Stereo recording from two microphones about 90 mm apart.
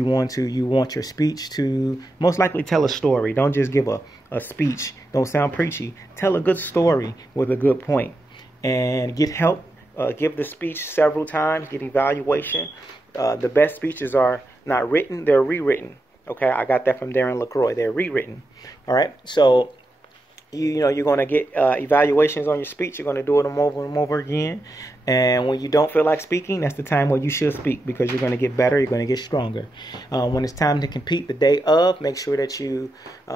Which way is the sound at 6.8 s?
40° left (ahead or behind).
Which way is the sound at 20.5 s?
40° left (ahead or behind).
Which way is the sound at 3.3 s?
25° left (ahead or behind).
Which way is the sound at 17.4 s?
35° left (ahead or behind).